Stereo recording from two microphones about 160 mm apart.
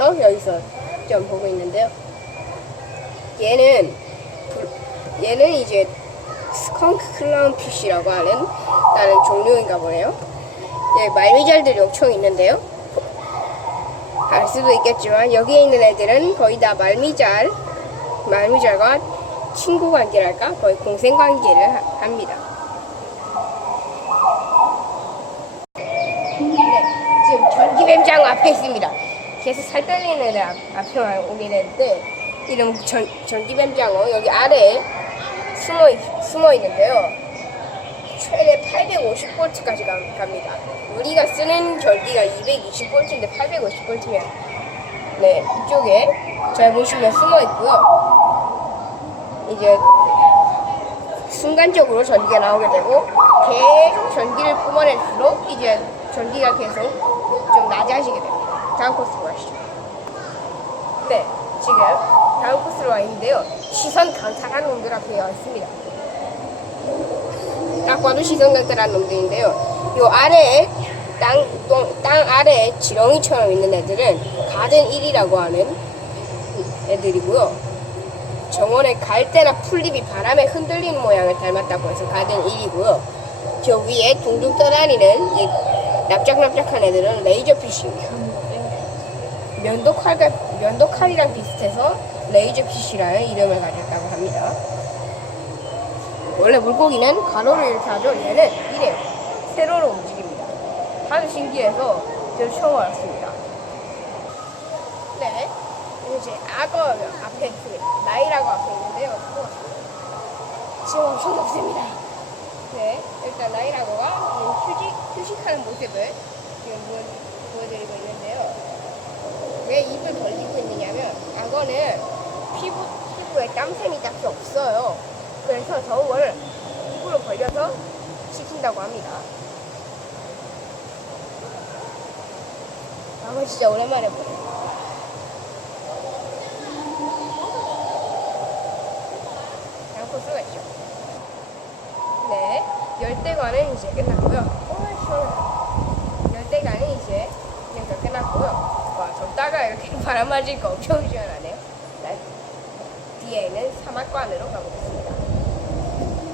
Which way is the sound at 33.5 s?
30° left (ahead or behind).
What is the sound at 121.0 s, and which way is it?
Speech, 45° right (ahead or behind).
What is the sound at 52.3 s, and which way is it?
A woman's voice, 15° left (ahead or behind).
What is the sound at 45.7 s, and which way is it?
Speech, 35° left (ahead or behind).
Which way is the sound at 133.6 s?
25° right (ahead or behind).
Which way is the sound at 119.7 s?
50° right (ahead or behind).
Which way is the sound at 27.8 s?
Centre (ahead or behind).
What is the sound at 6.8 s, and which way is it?
Speech, 65° left (ahead or behind).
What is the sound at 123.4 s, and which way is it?
Speech, 15° right (ahead or behind).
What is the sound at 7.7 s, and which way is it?
Speech, 55° left (ahead or behind).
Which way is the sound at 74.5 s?
35° left (ahead or behind).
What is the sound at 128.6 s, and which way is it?
Speech, 20° right (ahead or behind).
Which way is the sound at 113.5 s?
45° right (ahead or behind).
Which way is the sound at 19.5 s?
45° left (ahead or behind).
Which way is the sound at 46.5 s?
45° left (ahead or behind).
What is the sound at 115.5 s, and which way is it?
Speech, 60° right (ahead or behind).